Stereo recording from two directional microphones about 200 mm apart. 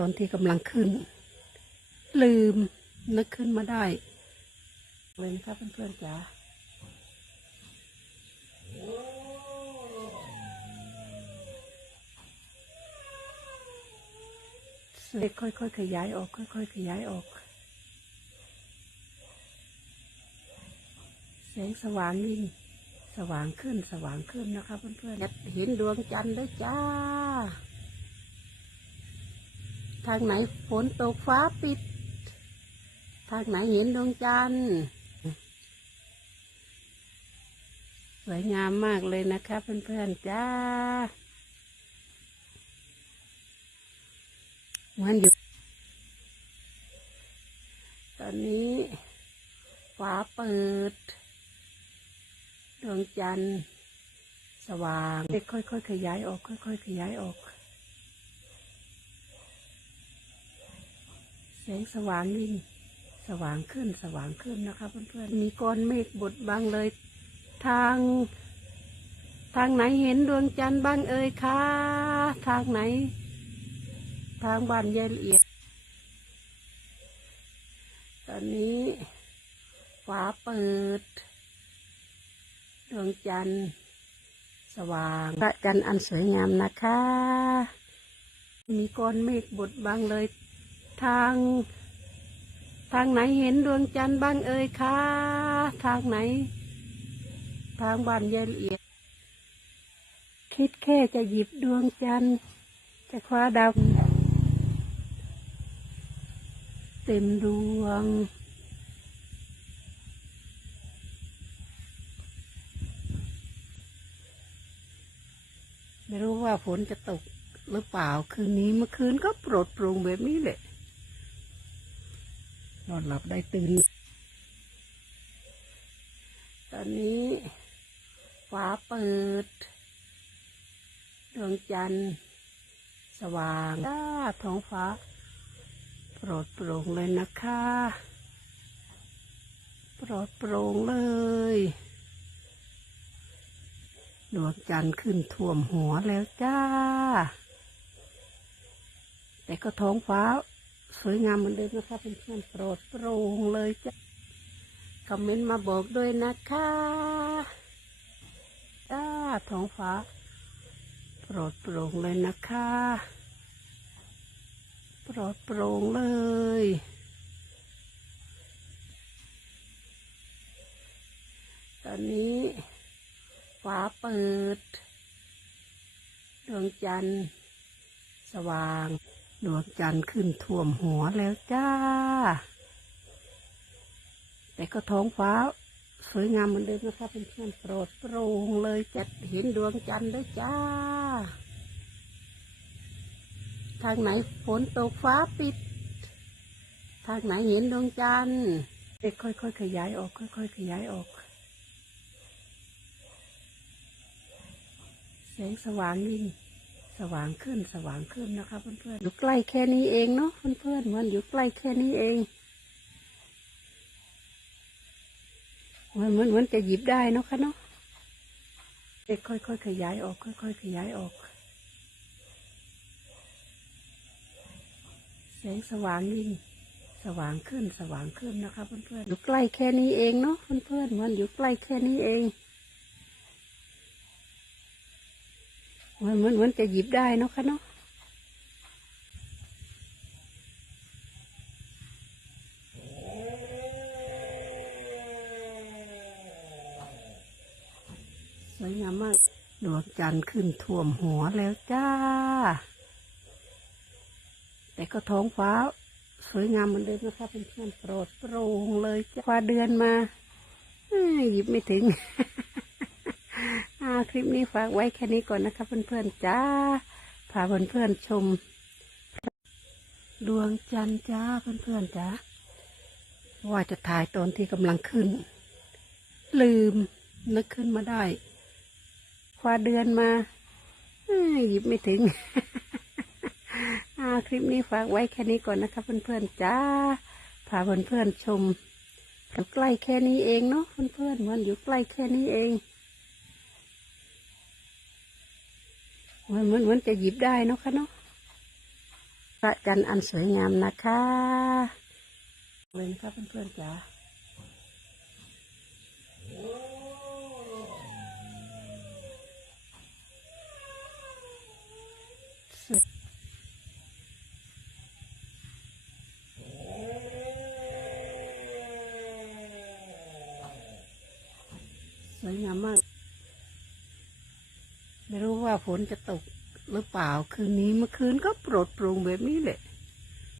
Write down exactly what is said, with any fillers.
ตอนที่กำลังขึ้นลืมนึกขึ้นมาได้เลยนะครับเพื่อนๆจ๋าเล็กค่อยๆขยายออกค่อยๆขยายออกแสงสว่างยิ่งสว่างขึ้นสว่างขึ้นนะคะเพื่อนๆเห็นดวงจันทร์ได้จ้าทางไหนฝนตกฟ้าปิดทางไหนเห็นดวงจันทร์สวยงามมากเลยนะคะเพื่อนๆจ้ามันอยู่ตอนนี้ฟ้าเปิดดวงจันทร์สว่างเด็กค่อยๆขยายออกค่อยๆขยายออกแสงสว่างยิ่งสว่างขึ้นสว่างขึ้นนะคะเพื่อนๆมีก้อนเมฆบดบังเลยทางทางไหนเห็นดวงจันทร์บ้างเอ่ยคะทางไหนทางบ้านยายละเอียดตอนนี้ฟ้าเปิดดวงจันทร์สว่างพระจันทร์อันสวยงามนะคะมีก้อนเมฆบดบังเลยทางทางไหนเห็นดวงจันทร์บ้างเอ่ยคะทางไหนทางบ้านยายละเอียดคิดแค่จะหยิบดวงจันทร์จะคว้าดาวเต็มดวงไม่รู้ว่าฝนจะตกหรือเปล่าคืนนี้เมื่อคืนก็โปรดโปร่งแบบนี้แหละนอนหลับได้ตื่นตอนนี้ฟ้าเปิดดวงจันทร์สว่างท้องฟ้าโปรดโปร่งเลยนะคะโปรดโปร่งเลยดวงจันทร์ขึ้นท่วมหัวแล้วจ้าแต่ก็ท้องฟ้าสวยงามเหมือนเดิมนะคะเพื่อนๆโปรดโปร่งเลยจ้าคอมเมนต์มาบอกด้วยนะคะจ้าท้องฟ้าโปรดโปร่งเลยนะคะโปรดโปร่งเลยตอนนี้ฟ้าเปิดดวงจันทร์ สว่างดวงจันทร์ขึ้นท่วมหัวแล้วจ้าแต่ก็ท้องฟ้าสวยงามเหมือนเดิมนะคะเพื่อนๆโปรดโปร่งเลยจะเห็นดวงจันทร์ด้วยจ้าทางไหนฝนตกฟ้าปิดทางไหนเห็นดวงจันทร์เด็กค่อยๆขยายออกค่อยๆขยายออกแสงสว่างยิ่งสว่างขึ้นสว่างขึ้นนะคะเพื่อนๆอยู่ใกล้แค่นี้เองเนาะเพื่อนๆมันอยู่ใกล้แค่นี้เองมันเหมือนเหมือนจะหยิบได้เนาะค่ะเนาะเด็กค่อยๆขยายออกค่อยๆขยายออกแสงสว่างยิ่งสว่างขึ้นสว่างขึ้นนะคะเพื่อนๆอยู่ใกล้แค่นี้เองเนาะเพื่อนๆมันอยู่ใกล้แค่นี้เองมันเหมือนเหมือนจะหยิบได้เนาะค่ะเนาะสวยงามมากดวงจันทร์ขึ้นท่วมหัวแล้วจ้าแต่ก็ท้องฟ้าสวยงามเหมือนเดิมนะคะเพื่อนๆโปรดโปร่งเลยจ้าพาเดือนมาหยิบไม่ถึง คลิปนี้ฝากไว้แค่นี้ก่อนนะคะเพื่อนๆจ้าพาเพื่อนๆชมดวงจันทร์จ้าเพื่อนๆจ้าว่าจะถ่ายตอนที่กำลังขึ้นลืมนึกขึ้นมาได้คว้าเดือนมาหยิบไม่ถึง คลิปนี้ฝากไว้แค่นี้ก่อนนะคะเพื่อนๆจ้าพาเพื่อนๆชมอยู่ใกล้แค่นี้เองเนาะเพื่อนๆมันอยู่ใกล้แค่นี้เองมันเหมือนเหมือนจะหยิบได้เนาะค่ะเนาะพระจันทร์อันสวยงามนะคะเลยนะครับเพื่อนๆจ๋าสวยงามมากไม่รู้ว่าฝนจะตกหรือเปล่าคืนนี้เมื่อคืนก็โปรดโปร่งแบบนี้แหละ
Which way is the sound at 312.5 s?
Centre (ahead or behind).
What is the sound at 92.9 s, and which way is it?
Speech, 10° right (ahead or behind).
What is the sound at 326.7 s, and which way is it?
Speech, centre (ahead or behind).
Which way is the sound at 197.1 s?
15° right (ahead or behind).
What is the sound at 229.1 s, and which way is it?
Speech, 15° left (ahead or behind).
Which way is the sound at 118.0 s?
5° right (ahead or behind).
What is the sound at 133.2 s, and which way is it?
Speech, 10° right (ahead or behind).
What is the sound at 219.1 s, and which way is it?
Speech, 10° right (ahead or behind).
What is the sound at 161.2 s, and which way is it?
Speech, 10° right (ahead or behind).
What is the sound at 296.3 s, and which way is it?
Speech, 5° left (ahead or behind).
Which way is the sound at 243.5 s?
40° right (ahead or behind).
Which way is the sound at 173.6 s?
10° right (ahead or behind).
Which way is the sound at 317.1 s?
35° right (ahead or behind).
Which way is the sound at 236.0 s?
5° left (ahead or behind).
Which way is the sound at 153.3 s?
5° right (ahead or behind).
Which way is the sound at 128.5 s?
10° right (ahead or behind).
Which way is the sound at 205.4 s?
10° right (ahead or behind).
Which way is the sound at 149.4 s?
10° right (ahead or behind).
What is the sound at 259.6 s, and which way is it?
Speech, 10° left (ahead or behind).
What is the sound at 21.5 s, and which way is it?
Speech, 10° right (ahead or behind).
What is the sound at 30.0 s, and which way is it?
Speech, 20° right (ahead or behind).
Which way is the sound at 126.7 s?
10° right (ahead or behind).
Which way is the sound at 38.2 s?
Centre (ahead or behind).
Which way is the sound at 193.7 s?
20° right (ahead or behind).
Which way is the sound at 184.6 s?
10° right (ahead or behind).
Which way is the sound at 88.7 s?
15° right (ahead or behind).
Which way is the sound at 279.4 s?
10° left (ahead or behind).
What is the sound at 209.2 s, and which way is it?
Speech, 15° left (ahead or behind).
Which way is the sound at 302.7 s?
20° right (ahead or behind).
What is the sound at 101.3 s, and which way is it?
Speech, 10° left (ahead or behind).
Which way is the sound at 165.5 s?
10° right (ahead or behind).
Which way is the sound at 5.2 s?
20° right (ahead or behind).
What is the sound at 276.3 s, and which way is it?
Speech, centre (ahead or behind).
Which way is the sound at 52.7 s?
10° right (ahead or behind).